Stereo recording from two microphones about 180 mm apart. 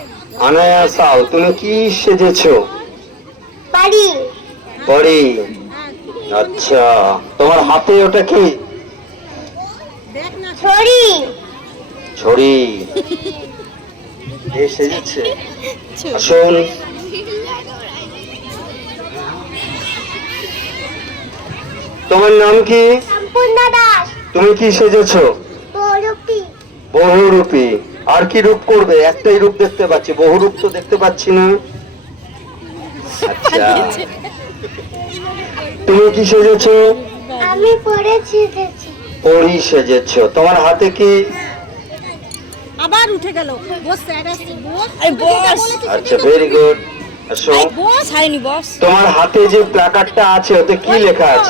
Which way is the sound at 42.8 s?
65° left (ahead or behind).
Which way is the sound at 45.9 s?
45° right (ahead or behind).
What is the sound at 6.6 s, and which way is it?
A man's voice, 40° right (ahead or behind).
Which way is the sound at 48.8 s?
45° right (ahead or behind).